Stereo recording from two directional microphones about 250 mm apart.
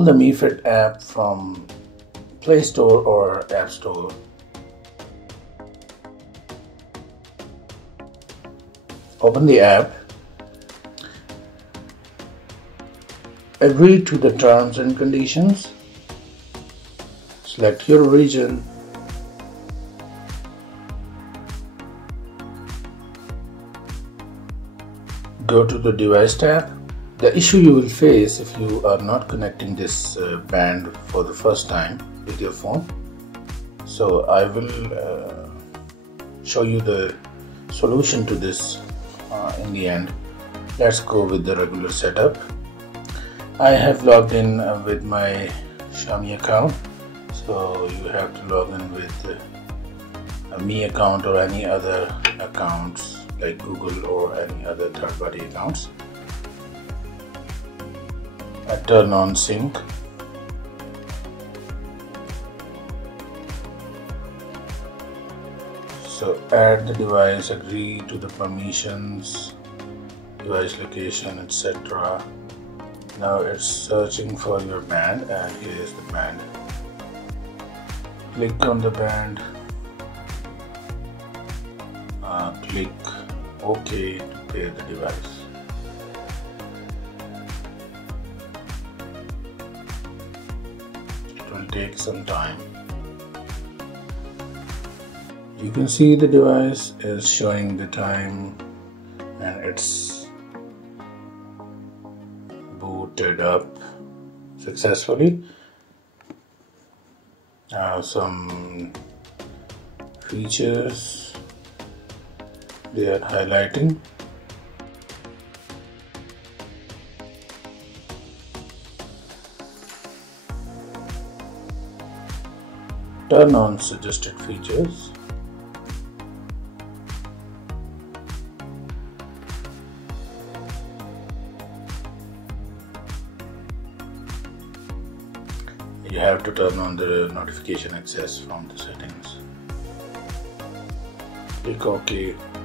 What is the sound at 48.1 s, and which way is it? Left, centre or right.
Speech, right.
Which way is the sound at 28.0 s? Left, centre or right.
Right.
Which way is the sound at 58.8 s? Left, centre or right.
Right.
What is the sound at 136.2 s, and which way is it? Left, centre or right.
Speech, centre.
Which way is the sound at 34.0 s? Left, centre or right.
Right.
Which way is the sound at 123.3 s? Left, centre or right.
Right.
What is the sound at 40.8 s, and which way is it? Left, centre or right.
Speech, right.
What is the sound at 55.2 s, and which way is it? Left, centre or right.
Speech, right.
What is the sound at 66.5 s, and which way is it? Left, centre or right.
Speech, right.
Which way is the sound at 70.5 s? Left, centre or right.
Right.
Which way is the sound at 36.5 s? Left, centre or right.
Right.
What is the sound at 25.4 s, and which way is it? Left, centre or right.
Speech, right.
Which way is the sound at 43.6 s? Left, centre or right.
Right.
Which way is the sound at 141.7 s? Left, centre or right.
Centre.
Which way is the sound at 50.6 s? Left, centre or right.
Right.